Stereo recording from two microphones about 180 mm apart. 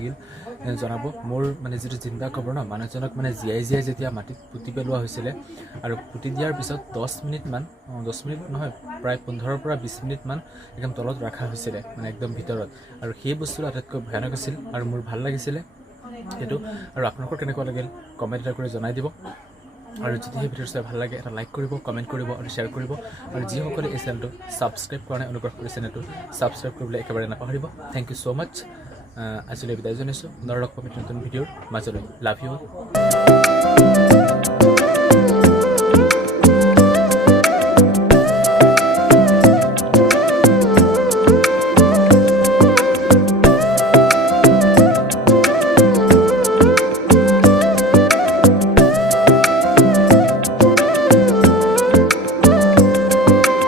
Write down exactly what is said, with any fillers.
জনাব মোৰ মানে যিটো জিন্দা খবৰ ন মানুহজনক মানে জীয়াই জীয়াই যেতিয়া মাটিত পুতি পেলোৱা হৈছিলে আৰু পুতি দিয়াৰ পিছত দহ মিনিটমান দহ মিনিট নহয় প্ৰায় পোন্ধৰৰ পৰা বিছ মিনিটমান একদম তলত ৰখা হৈছিলে মানে একদম ভিতৰত আৰু সেই বস্তুটো আটাইতকৈ ভয়ানক আছিল আৰু মোৰ ভাল লাগিছিলে সেইটো আৰু আপোনালোকৰ কেনেকুৱা লাগিল কমেণ্ট এটা কৰি জনাই দিব আৰু যদি এই ভিডিঅ'টো চাই ভাল লাগে এটা লাইক কৰিব কমেণ্ট কৰিব আৰু শ্বেয়াৰ কৰিব আৰু যিসকলে এই চেনেলটো ছাবস্ক্ৰাইব কৰা নাই অনুগ্ৰহ কৰি চেনেলটো ছাবস্ক্ৰাইব কৰিবলৈ একেবাৰে নাপাহৰিব থেংক ইউ ছ' মাছ আজিলৈ বিদায় জনাইছোঁ পুনৰ লগ পাম নতুন ভিডিঅ'ৰ মাজলৈ লাভ ইউ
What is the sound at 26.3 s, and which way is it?
Speech, 25° right (ahead or behind).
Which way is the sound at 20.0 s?
20° right (ahead or behind).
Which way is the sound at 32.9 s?
Centre (ahead or behind).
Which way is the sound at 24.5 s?
20° right (ahead or behind).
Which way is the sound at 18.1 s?
20° right (ahead or behind).